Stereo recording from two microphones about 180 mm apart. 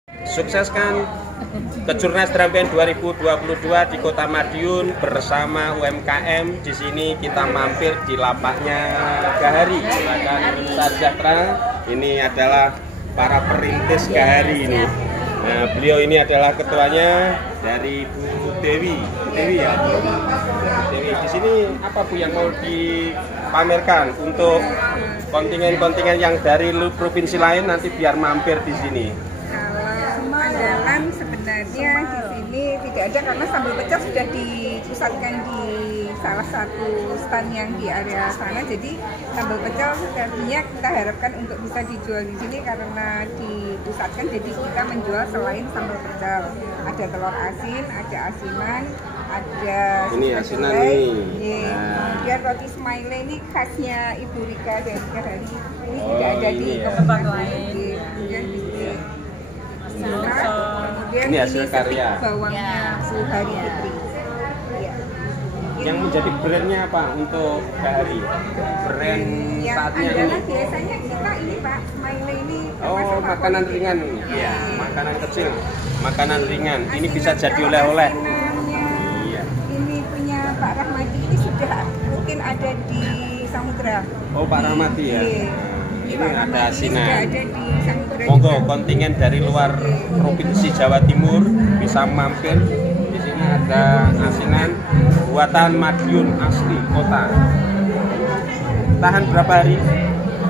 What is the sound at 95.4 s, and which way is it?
Speech, 10° right (ahead or behind).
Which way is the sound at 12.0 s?
60° right (ahead or behind).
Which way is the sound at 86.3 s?
50° right (ahead or behind).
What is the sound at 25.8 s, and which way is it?
A man's voice, 5° right (ahead or behind).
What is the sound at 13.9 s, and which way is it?
Speech, 60° right (ahead or behind).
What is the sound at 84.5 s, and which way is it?
A man's voice, 45° right (ahead or behind).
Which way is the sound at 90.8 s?
5° right (ahead or behind).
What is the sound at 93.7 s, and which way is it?
Speech, 10° right (ahead or behind).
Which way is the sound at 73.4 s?
15° right (ahead or behind).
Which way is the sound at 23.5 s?
15° right (ahead or behind).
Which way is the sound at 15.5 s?
40° right (ahead or behind).